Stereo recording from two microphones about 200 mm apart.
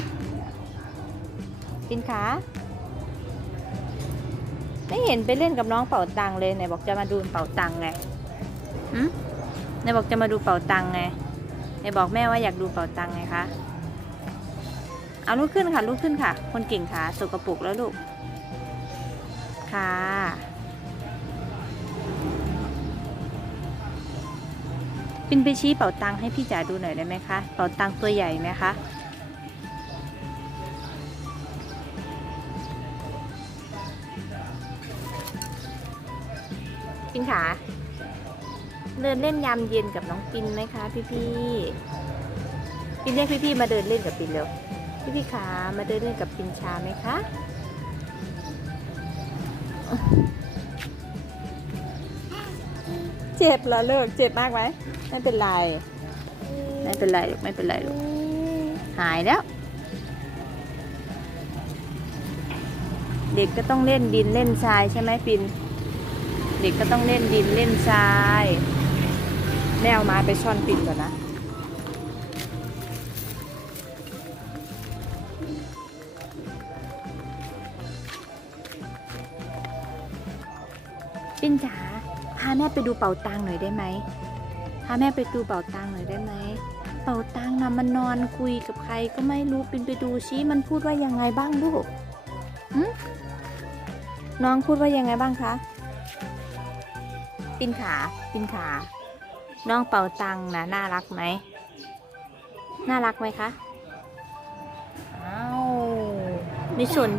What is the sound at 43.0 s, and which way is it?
Speech, 10° left (ahead or behind).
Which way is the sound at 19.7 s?
Centre (ahead or behind).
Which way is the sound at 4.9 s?
5° left (ahead or behind).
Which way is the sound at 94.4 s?
Centre (ahead or behind).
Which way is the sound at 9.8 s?
Centre (ahead or behind).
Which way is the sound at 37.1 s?
5° left (ahead or behind).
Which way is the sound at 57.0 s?
10° left (ahead or behind).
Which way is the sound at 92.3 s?
Centre (ahead or behind).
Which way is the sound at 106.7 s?
Centre (ahead or behind).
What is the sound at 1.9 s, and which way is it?
Speech, 5° left (ahead or behind).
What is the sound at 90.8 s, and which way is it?
Speech, 15° left (ahead or behind).